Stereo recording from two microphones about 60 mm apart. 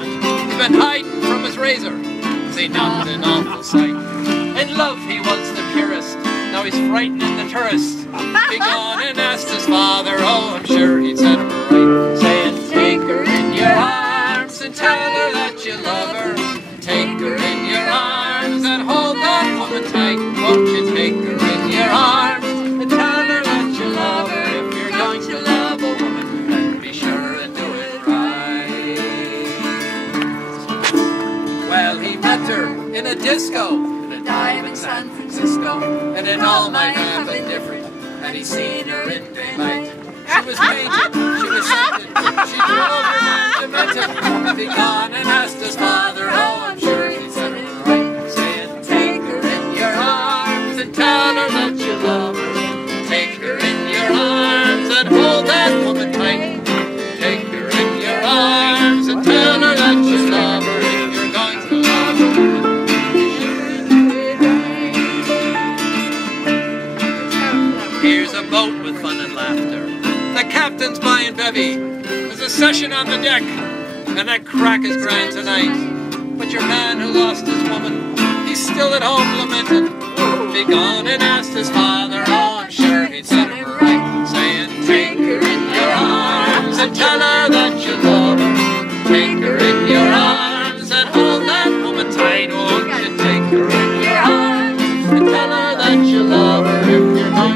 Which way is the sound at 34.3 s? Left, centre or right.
Left.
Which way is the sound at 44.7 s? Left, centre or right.
Left.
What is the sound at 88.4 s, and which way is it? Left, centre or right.
Music, centre.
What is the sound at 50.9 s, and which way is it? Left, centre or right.
Music, centre.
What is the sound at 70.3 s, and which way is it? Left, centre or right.
Music, centre.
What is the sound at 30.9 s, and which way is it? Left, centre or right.
Music, left.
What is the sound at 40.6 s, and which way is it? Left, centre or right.
Speech, centre.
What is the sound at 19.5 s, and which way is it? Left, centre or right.
Music, centre.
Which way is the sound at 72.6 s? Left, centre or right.
Centre.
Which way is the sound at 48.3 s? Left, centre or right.
Left.